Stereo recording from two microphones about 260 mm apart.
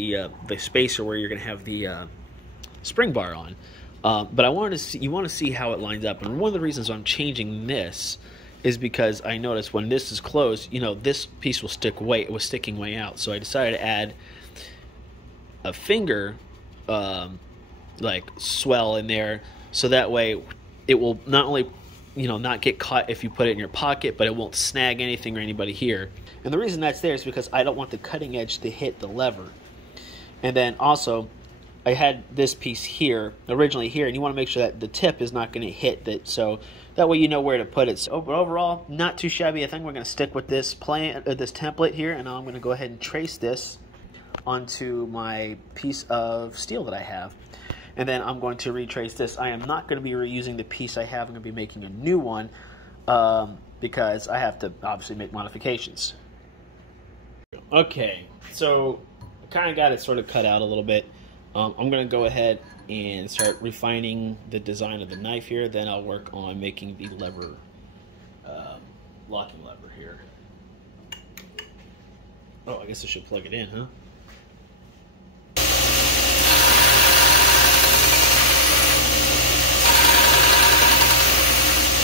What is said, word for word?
the, uh, the spacer where you're going to have the uh, spring bar on. Uh, but I wanted to see, you want to see how it lines up. And one of the reasons I'm changing this is because I noticed when this is closed, you know, this piece will stick way, it was sticking way out. So I decided to add a finger um, like swell in there, so that way it will not only, you know, not get caught if you put it in your pocket, but it won't snag anything or anybody here. And the reason that's there is because I don't want the cutting edge to hit the lever. And then also, I had this piece here, originally here, and you want to make sure that the tip is not going to hit it, so that way you know where to put it. So overall, not too shabby. I think we're going to stick with this plan, uh, this template here, and now I'm going to go ahead and trace this onto my piece of steel that I have. And then I'm going to retrace this. I am not going to be reusing the piece I have. I'm going to be making a new one um, because I have to obviously make modifications. Okay, so I kind of got it sort of cut out a little bit. Um, I'm going to go ahead and start refining the design of the knife here. Then I'll work on making the lever, uh, locking lever here. Oh, I guess I should plug it in, huh?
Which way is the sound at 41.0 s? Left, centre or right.
Centre.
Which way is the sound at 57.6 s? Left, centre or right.
Right.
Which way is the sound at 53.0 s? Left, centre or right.
Centre.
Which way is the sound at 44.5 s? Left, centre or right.
Centre.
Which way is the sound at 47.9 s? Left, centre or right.
Centre.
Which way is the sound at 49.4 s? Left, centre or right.
Centre.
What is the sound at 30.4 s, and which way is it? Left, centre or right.
Speech, centre.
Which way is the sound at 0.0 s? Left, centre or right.
Centre.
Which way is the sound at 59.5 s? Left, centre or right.
Right.